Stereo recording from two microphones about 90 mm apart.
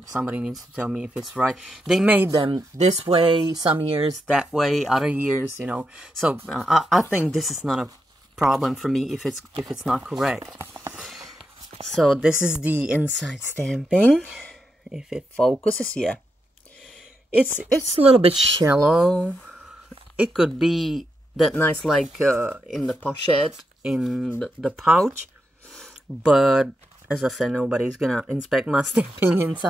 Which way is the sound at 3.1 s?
75° right (ahead or behind).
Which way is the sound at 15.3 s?
5° left (ahead or behind).